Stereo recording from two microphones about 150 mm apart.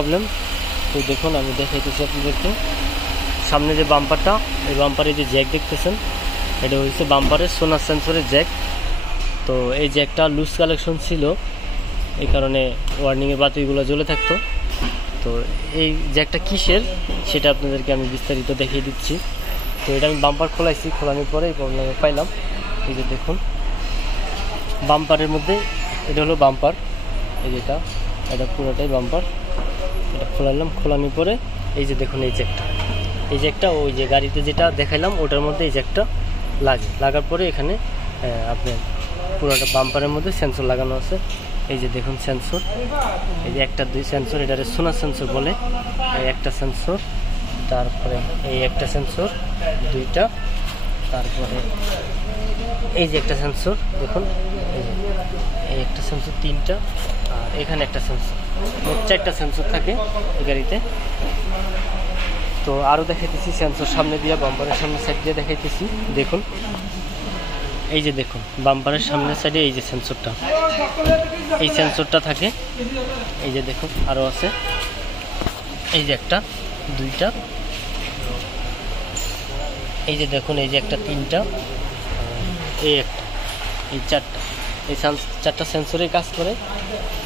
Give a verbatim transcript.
Problem. তো দেখুন আমি দেখাইতেছি আপনাদেরকে, সামনে যে বাম্পারটা, এই বাম্পারে যে জ্যাক দেখতেছেন, এটা হচ্ছে বাম্পারের সোনার সেন্সরের জ্যাক। তো এই জ্যাকটা লুজ কালেকশন ছিল, এই কারণে ওয়ার্নিংয়ের বাতিগুলো জ্বলে থাকতো। তো এই জ্যাকটা কিসের সেটা আপনাদেরকে আমি বিস্তারিত দেখিয়ে দিচ্ছি। তো এটা আমি বাম্পার খোলাইছি, খোলানোর পরে এই প্রবলেম পাইলাম। এই যে দেখুন বাম্পারের মধ্যে, এটা হলো বাম্পার, এই যেটা এটা পুরোটাই বাম্পার। এটা খোলালাম, খোলানোর পরে এই যে দেখুন এই জ্যাকটা, এই জ্যাকটা ওই যে গাড়িতে যেটা দেখাইলাম ওটার মধ্যে এই জ্যাকটা লাগে। লাগার পরে এখানে আপনার পুরোটা বাম্পারের মধ্যে সেন্সর লাগানো আছে। এই যে দেখুন সেন্সর, এই যে একটা দুই সেন্সর, এটারে সোনার সেন্সর বলে। এই একটা সেন্সর, তারপরে এই একটা সেন্সর দুইটা, তারপরে এই যে একটা সেন্সর দেখুন, এই যে এই একটা সেন্সর তিনটা, আর এখানে একটা সেন্সর, মোট চারটা সেন্সর থাকে এই গাড়িতে। তো আরও দেখাইতেছি সেন্সর সামনে দিয়ে, বাম্পারের সামনে সাইড দিয়ে দেখাইতেছি। দেখুন এই যে দেখুন বাম্পারের সামনের সাইডে এই যে সেন্সরটা, এই সেন্সরটা থাকে। এই যে দেখুন আরও আছে, এই যে একটা দুইটা, এই যে দেখুন এই যে একটা তিনটা, এই একটা, এই চারটা, এই চারটা সেন্সরে কাজ করে।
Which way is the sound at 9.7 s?
35° left (ahead or behind).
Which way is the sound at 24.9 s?
25° left (ahead or behind).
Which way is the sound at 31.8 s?
25° left (ahead or behind).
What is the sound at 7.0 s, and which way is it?
Speech, 50° left (ahead or behind).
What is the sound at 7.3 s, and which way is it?
Speech, 35° left (ahead or behind).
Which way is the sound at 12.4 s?
45° left (ahead or behind).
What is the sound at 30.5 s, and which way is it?
Speech, 50° left (ahead or behind).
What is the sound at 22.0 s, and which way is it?
Speech, 15° left (ahead or behind).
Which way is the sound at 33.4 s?
35° left (ahead or behind).